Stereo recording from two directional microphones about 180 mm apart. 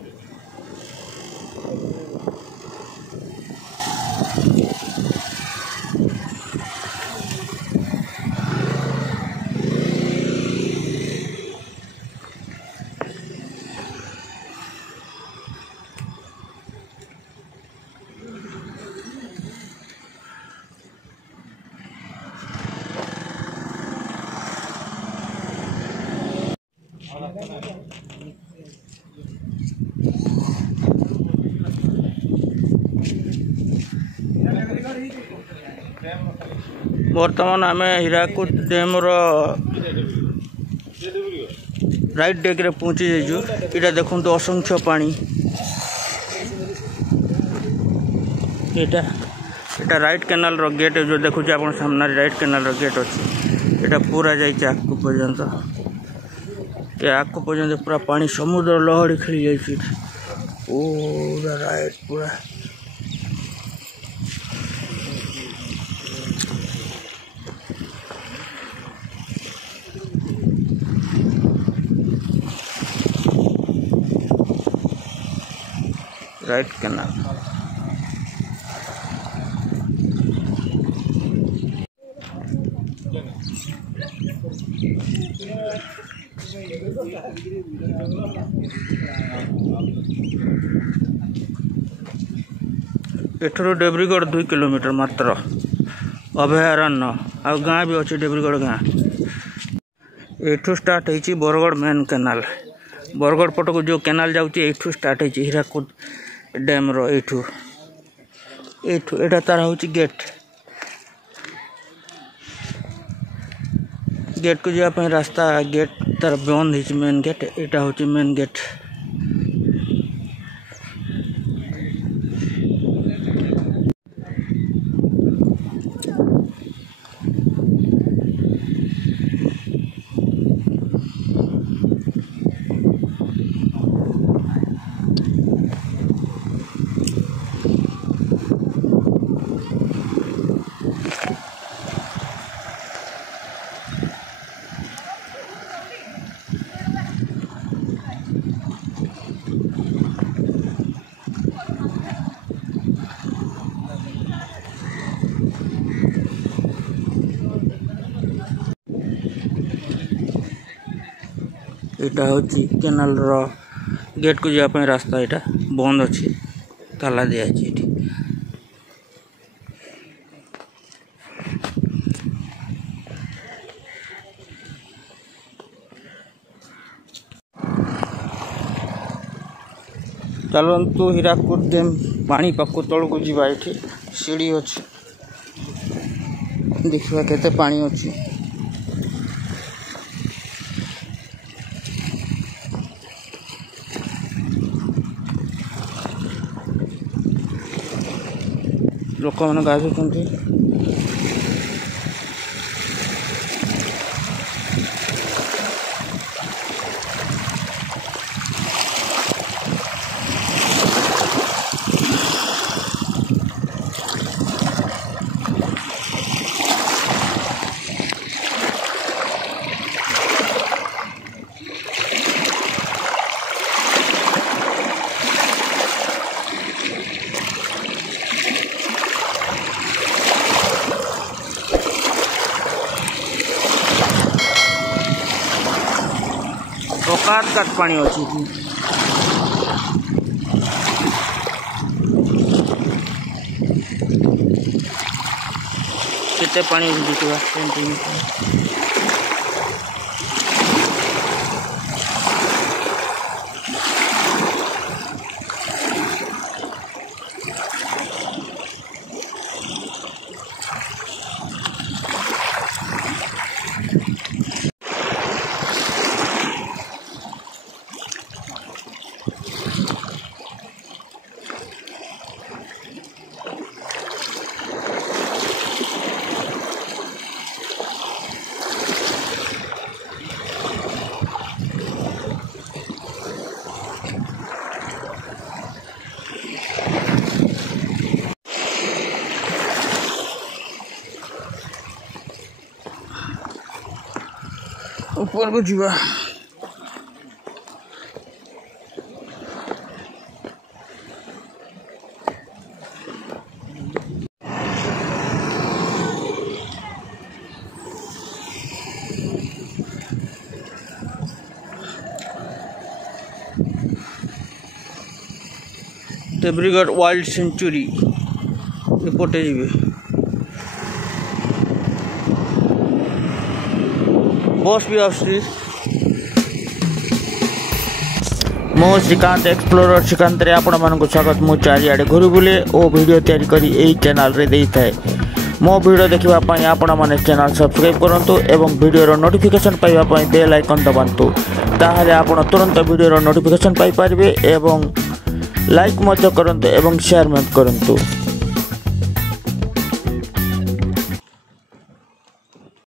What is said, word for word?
बर्तमान आम Hirakud dam right deck रे पहुंची जाइजु। इटा देखो तो असंख्य पानी एटा एटा राइट कैनाल रो गेट जो देखु जे आपन सामने राइट कैनाल रो गेट अछि। एटा पूरा जाई छै आकु पर्यंत ए आकु पर्यंत पूरा पानी समुद्र लहड़ी खेली जाई छै पूरा राइट पूरा राइट कैनाल। एठरो देब्रीगढ़ दुई किलोमीटर मात्र अभयारण्य आ गाँ भी अच्छे देब्रीगढ़ गाँ। एठू स्टार्ट होती बरगढ़ मेन कैनाल। बरगढ़ पटक जो कैनाल जाऊँगी एठू स्टार्ट होती हीराकुद डैम रो एठू एठू एटा तार होची गेट गेट को जापे रास्ता गेट तार बंद होची मेन गेट एटा होची मेन गेट। एटा होची कैनाल रो गेट को जापे रास्ता एटा बंद अच्छी ताला दिया एठी। चलतु हीराकुद डैम पानी पाखु तलू जावा ये सीढ़ी अच्छी देखा केते पानी अच्छी लोक मैंने गाधुंट काट काट पानी अच्छी केते पानी देखा ऊपर को जीवा देब्रीगढ़ वाइल्ड सेंचुरी एपटे जी बस भी आसुची मो श्रीकांत एक्सप्लोरर श्रीकांत रे आपण मानक स्वागत। मु चारिआडे घुरी बुले और वीडियो तैयारी करी एई चैनल रे देई थाए। मो वीडियो देखिबा पई आपण माने चैनल सब्सक्राइब करंतु एवं वीडियो रो नोटिफिकेशन पाइबा पई बेल आइकन दबांतु ताहाले आपण तुरंत वीडियो रो नोटिफिकेशन पाई परिबे एवं लाइक मध्य करंतु एवं शेयर मत करंतु।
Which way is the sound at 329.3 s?
Centre (ahead or behind).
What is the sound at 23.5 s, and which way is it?
Lawn mower, 10° right (ahead or behind).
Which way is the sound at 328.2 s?
Centre (ahead or behind).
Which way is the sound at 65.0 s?
45° right (ahead or behind).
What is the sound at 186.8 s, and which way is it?
Speech, 20° right (ahead or behind).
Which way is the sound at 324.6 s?
10° left (ahead or behind).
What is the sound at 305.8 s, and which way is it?
Wild animals, 30° left (ahead or behind).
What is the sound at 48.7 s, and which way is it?
Speech, 30° right (ahead or behind).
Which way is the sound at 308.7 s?
50° right (ahead or behind).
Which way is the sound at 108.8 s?
5° right (ahead or behind).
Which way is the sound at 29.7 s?
60° right (ahead or behind).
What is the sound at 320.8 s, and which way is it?
Vehicle, 10° right (ahead or behind).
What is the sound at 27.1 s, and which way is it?
A man's voice, 40° right (ahead or behind).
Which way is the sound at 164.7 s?
5° right (ahead or behind).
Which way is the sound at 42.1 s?
5° left (ahead or behind).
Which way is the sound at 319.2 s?
Centre (ahead or behind).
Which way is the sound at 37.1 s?
5° left (ahead or behind).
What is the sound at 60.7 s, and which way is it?
Speech, 20° left (ahead or behind).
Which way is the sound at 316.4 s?
Centre (ahead or behind).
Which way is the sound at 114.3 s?
Centre (ahead or behind).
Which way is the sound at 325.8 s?
55° right (ahead or behind).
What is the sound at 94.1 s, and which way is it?
A man's voice, 10° right (ahead or behind).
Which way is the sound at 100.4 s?
15° right (ahead or behind).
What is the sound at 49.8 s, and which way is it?
Speech, 15° right (ahead or behind).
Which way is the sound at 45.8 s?
40° right (ahead or behind).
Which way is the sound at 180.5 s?
10° right (ahead or behind).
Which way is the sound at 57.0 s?
5° right (ahead or behind).